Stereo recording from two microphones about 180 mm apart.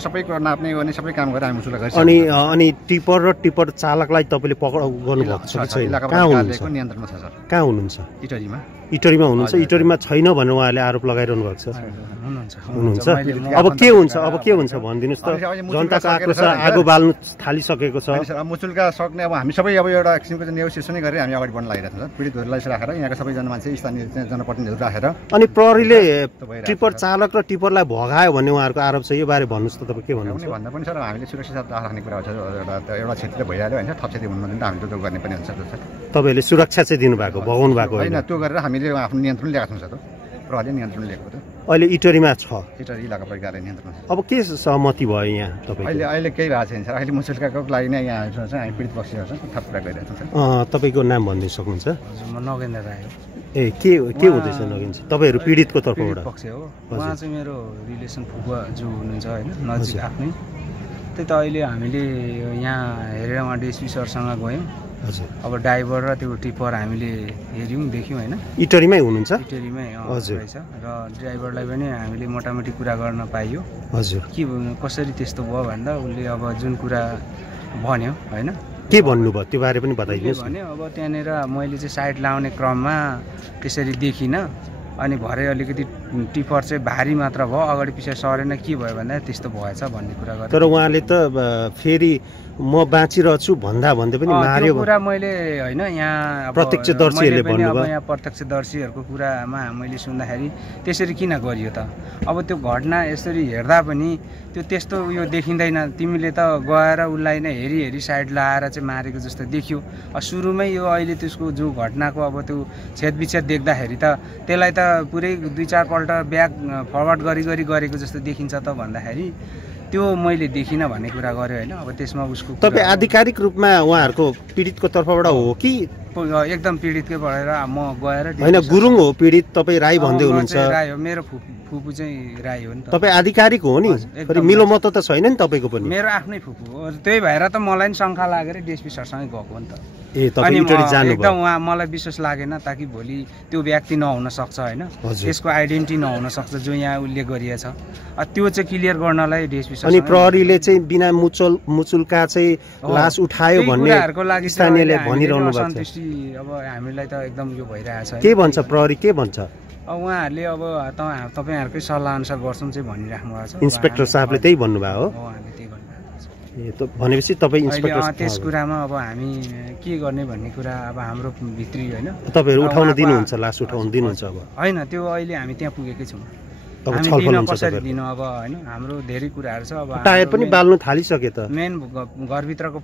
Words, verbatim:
सबै कुरा नाप्ने गर्ने सबै काम गरेर हामी सुरु गर्छौँ। अनि अनि टिपर र टिपर चालकलाई तपाईँले पक्राउ गर्नुभएको छ कि छैन? कहाँ हुनुहुन्छ? नियन्त्रणमा छ सर। कहाँ हुनुहुन्छ? इटरीमा। इटरीमा हुनुहुन्छ? इटरीमा छैन भनेर उहाँले आरोप लगाइरहनु भएको छ। हुनुहुन्छ। अब के हुन्छ? अब के हुन्छ भनिदिनुहोस् त। जनताको आक्रोश आगो बाल्नु थालिसकेको छ। मुचुल्का सक्ने अब हामी सबै अब एउटा किसिमको नेगोसिएसनै गरेर हामी अगाडि बढ्न लागिरहेको छ। पीडितहरूलाई राखेर यहाँका सबैजना मान्छे स्थानीय जनप्रतिनिधिहरू राखेर। अनि प्रहरीले टिपर चालक र टिपरलाई भगायो भन्ने उहाँहरूको आरोप छ। यो बारे भन्नुहोस् त तपाईँ के भन्नुहुन्छ? भन्दा पनि सर हामीले सुरक्षित राख्ने कुरा छ। एउटा एउटा क्षेत्र भइहाल्यो होइन, थप क्षेत्र हुनु भने हामीले त्यो गर्ने पनि हुन्छ सर। तपाईँले सुरक्षा चाहिँ दिनुभएको, भगाउनु भएको होइन? त्यो गरेर हामीले आफ्नो नियन्त्रण ल्याएको छौँ सर। प्रहरीले नियन्त्रण ल्याएको त अहिले इटरीमा छ। इटरी इलाका परिकारले नियन्त्रण। अब के सहमति भयो यहाँ तपाईँ? अहिले अहिले केही भएको छैन सर। अहिले मुचुल्काको लागि नै यहाँ चाहिँ हामी पीडित पक्षहरू छ थप कुरा गरिरहेको छौँ सर। तपाईँको नाम भनिदिनु सक्नुहुन्छ? म नगेन्द्र राई हो। ए के के हुँदैछ नगेन्द्र? तपाईँहरू पीडितको तर्फबाट पक्ष हो। उहाँ चाहिँ मेरो रिलेसन फुवा जो हुनुहुन्छ होइन, नजिक आफ्नै। त्यही त अहिले हामीले यहाँ हेरेर उहाँ डिएसपी सरसँग गयौँ। हजुर। अब ड्राइभर र त्यो टिपर हामीले हेऱ्यौँ देख्यौँ होइन। इटरीमै हुनुहुन्छ? इटरीमै हजुर रहेछ। र ड्राइभरलाई पनि हामीले मोटामोटी कुरा गर्न पाइयो। हजुर। के कसरी त्यस्तो भयो भन्दा उसले अब जुन कुरा भन्यो होइन। के भन्नुभयो त्यो बारे पनि बताइदिनुहोस्। भन्यो अब त्यहाँनिर मैले चाहिँ साइड लाउने क्रममा त्यसरी देखिनँ। अनि भरे अलिकति टिपर चाहिँ भारी मात्र भयो, अगाडि पछि सरेन, के भयो भन्दा त्यस्तो भएछ भन्ने कुरा गर्छ। तर उहाँले त फेरि म बाँचिरहेछु भन्दा भन्दै पनि मार्यो कुरा मैले होइन। यहाँ प्रत्यक्षदर्शीहरूले भन्नुभयो। यहाँ प्रत्यक्षदर्शीहरूको कुरामा मैले सुन्दाखेरि त्यसरी किन गरियो त? अब त्यो घटना यसरी हेर्दा पनि त्यो त्यस्तो उयो देखिँदैन। तिमीले त गएर उसलाई नै हेरी हेरी साइड लाएर चाहिँ मारेको जस्तो देखियो। सुरुमै यो अहिले त्यसको जो घटनाको अब त्यो छेदविच्छेद देख्दाखेरि त त्यसलाई त पुरै दुई चारपल्ट ब्याक फरवर्ड गरी गरी गरेको जस्तो देखिन्छ त भन्दाखेरि त्यो मैले देखिनँ भन्ने कुरा गर्यो होइन। अब त्यसमा उसको तपाईँ आधिकारिक रूपमा उहाँहरूको पीडितको तर्फबाट हो कि एकदम पीडितकै भएर म गएर होइन? गुरुङ हो पीडित, तपाईँ राई भन्दै हुनुहुन्छ? राई हो, मेरो फुपू चाहिँ राई हो नि त। तपाईँ आधिकारिक हो नि, मिलो मत त छैन नि तपाईँको पनि? मेरो आफ्नै फुपू हो, त्यही भएर त मलाई नि शङ्का लागेर डिएसपी सरसँगै गएको हो नि त। ए तपाईँ इटरी जानु एकदम उहाँ मलाई विश्वास लागेन ताकि भोलि त्यो व्यक्ति नहुन सक्छ होइन, त्यसको आइडेन्टिटी नहुन सक्छ जो यहाँ उल्लेख गरिएछ। त्यो चाहिँ क्लियर गर्नलाई डिएसपी सर अनि प्रहरीले चाहिँ बिना मुचुल मुचुल्का चाहिँ लास उठायो भन्नेहरूको लागि स्थानीयले भनिरहनु भएको छ। अब हामीलाई त एकदम यो भइरहेछ। के भन्छ प्रहरी, के भन्छ? अब उहाँहरूले अब तपाईँहरूकै सल्लाह अनुसार गर्छौँ चाहिँ भनिराख्नु भएको छ। इन्सपेक्टर साहबले त्यही भन्नुभयो हो? उहाँले त्यही भन्नुभएको छ। ए त भनेपछि तपाईँ इन्सपेक्टर त्यस कुरामा अब हामी के गर्ने भन्ने कुरा अब हाम्रो भित्री होइन। तपाईँहरू उठाउन दिनुहुन्छ, लास उठाउन दिनुहुन्छ? अब होइन, त्यो अहिले हामी त्यहाँ पुगेकै छौँ। कसरी दिनु अब होइन, हाम्रो धेरै कुराहरू छ। अब टायर पनि बाल्नु थालिसके त। मेन घरभित्रको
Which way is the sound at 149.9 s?
20° left (ahead or behind).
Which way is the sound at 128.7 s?
20° left (ahead or behind).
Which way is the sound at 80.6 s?
Centre (ahead or behind).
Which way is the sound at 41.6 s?
15° left (ahead or behind).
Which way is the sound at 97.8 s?
Centre (ahead or behind).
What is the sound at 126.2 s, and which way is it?
Speech, centre (ahead or behind).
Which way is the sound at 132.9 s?
20° left (ahead or behind).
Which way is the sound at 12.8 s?
10° left (ahead or behind).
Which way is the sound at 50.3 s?
20° left (ahead or behind).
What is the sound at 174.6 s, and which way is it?
Speech, centre (ahead or behind).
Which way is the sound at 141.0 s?
Centre (ahead or behind).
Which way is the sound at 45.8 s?
10° right (ahead or behind).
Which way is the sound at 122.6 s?
20° left (ahead or behind).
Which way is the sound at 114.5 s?
Centre (ahead or behind).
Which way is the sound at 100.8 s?
Centre (ahead or behind).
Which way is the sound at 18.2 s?
Centre (ahead or behind).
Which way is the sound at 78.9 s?
20° left (ahead or behind).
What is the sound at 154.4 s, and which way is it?
Speech, 15° left (ahead or behind).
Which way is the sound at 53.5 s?
15° left (ahead or behind).